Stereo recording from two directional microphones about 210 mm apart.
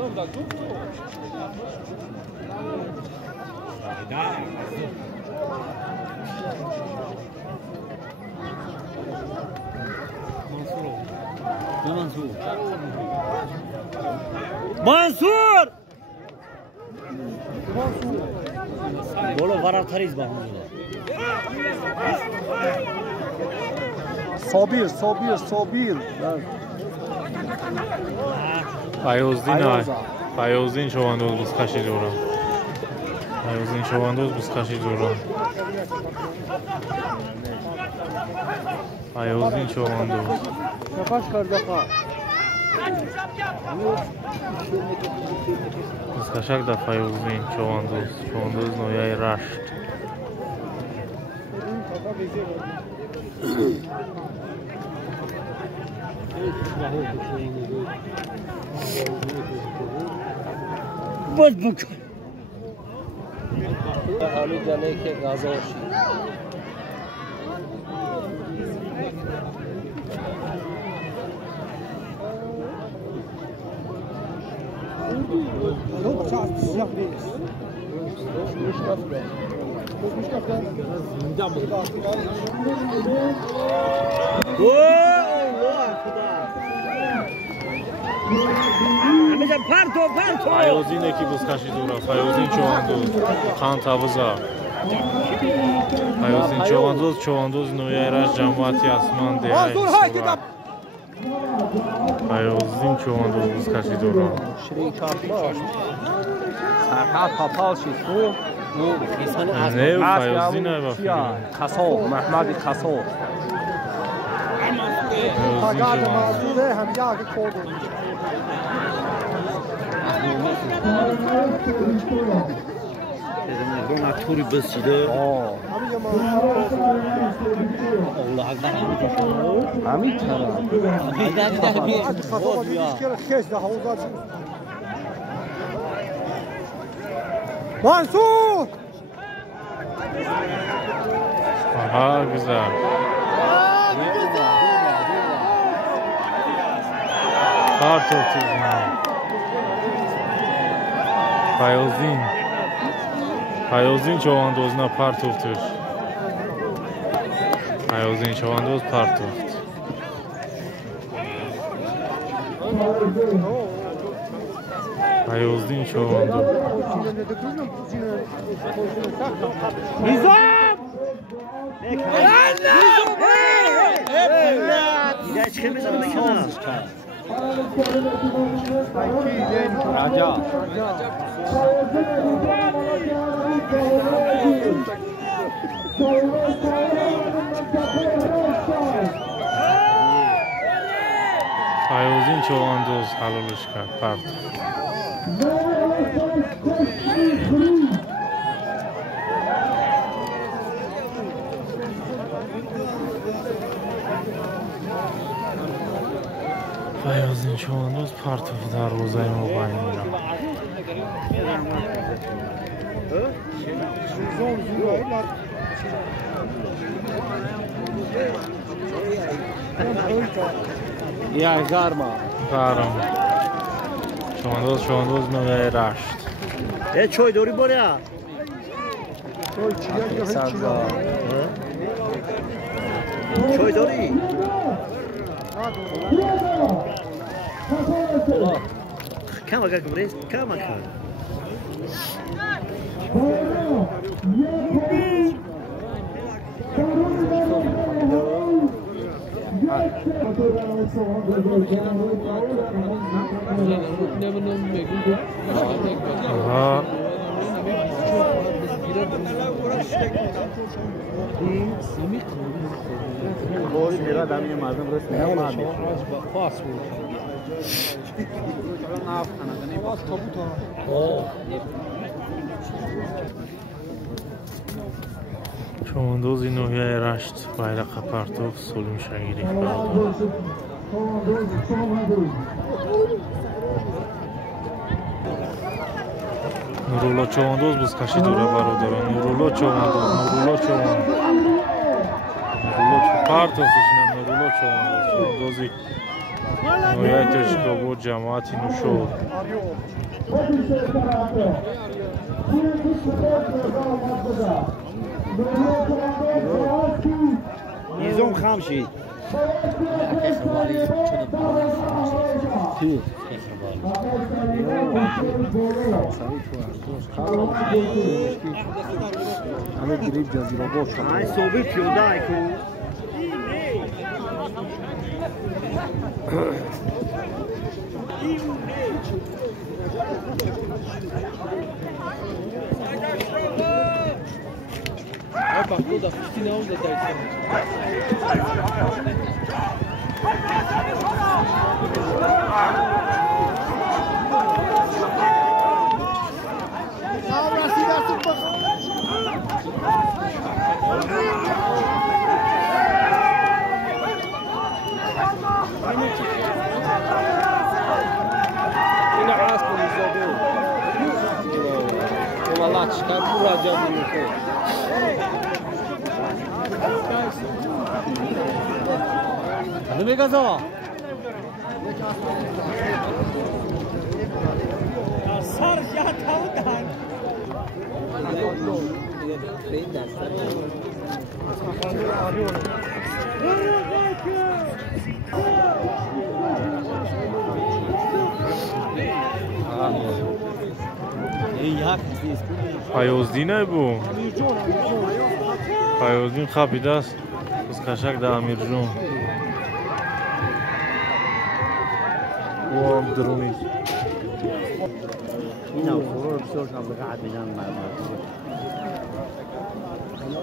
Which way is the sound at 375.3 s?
35° left (ahead or behind).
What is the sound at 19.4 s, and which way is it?
Speech, 40° right (ahead or behind).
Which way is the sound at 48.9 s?
10° right (ahead or behind).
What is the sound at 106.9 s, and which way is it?
Speech, 5° right (ahead or behind).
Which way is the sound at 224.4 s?
5° left (ahead or behind).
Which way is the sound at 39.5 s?
5° right (ahead or behind).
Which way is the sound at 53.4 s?
20° right (ahead or behind).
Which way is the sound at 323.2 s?
40° left (ahead or behind).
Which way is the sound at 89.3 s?
50° right (ahead or behind).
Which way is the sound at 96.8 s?
Centre (ahead or behind).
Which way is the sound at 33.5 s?
Centre (ahead or behind).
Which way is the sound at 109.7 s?
Centre (ahead or behind).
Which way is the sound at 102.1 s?
5° right (ahead or behind).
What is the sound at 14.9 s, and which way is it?
A man's voice, 35° right (ahead or behind).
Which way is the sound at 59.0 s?
35° left (ahead or behind).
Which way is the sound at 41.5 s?
35° left (ahead or behind).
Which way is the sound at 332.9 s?
45° left (ahead or behind).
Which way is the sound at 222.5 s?
5° left (ahead or behind).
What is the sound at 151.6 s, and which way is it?
A man's voice, 10° left (ahead or behind).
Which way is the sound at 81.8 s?
20° left (ahead or behind).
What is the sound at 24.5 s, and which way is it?
Speech, 15° right (ahead or behind).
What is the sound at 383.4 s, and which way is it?
Speech, 45° left (ahead or behind).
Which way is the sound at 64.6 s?
30° right (ahead or behind).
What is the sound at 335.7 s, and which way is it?
Speech, 35° left (ahead or behind).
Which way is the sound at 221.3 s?
20° right (ahead or behind).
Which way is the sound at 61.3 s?
45° right (ahead or behind).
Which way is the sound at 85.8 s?
45° right (ahead or behind).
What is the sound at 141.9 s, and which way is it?
A man's voice, centre (ahead or behind).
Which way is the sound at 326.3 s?
10° right (ahead or behind).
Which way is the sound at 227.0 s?
45° left (ahead or behind).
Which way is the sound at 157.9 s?
Centre (ahead or behind).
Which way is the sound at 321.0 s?
50° left (ahead or behind).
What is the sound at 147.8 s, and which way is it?
Speech, 5° left (ahead or behind).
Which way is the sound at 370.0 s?
25° right (ahead or behind).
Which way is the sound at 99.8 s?
20° right (ahead or behind).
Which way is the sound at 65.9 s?
25° left (ahead or behind).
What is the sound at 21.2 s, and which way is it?
Speech, 5° left (ahead or behind).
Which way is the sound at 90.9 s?
5° right (ahead or behind).